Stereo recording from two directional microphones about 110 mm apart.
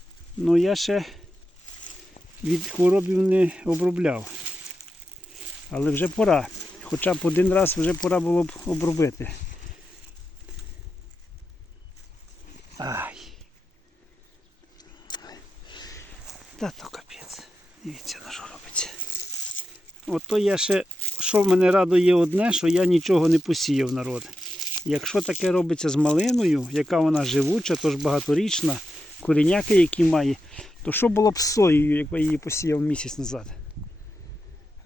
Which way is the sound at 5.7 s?
15° left (ahead or behind).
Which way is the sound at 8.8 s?
30° left (ahead or behind).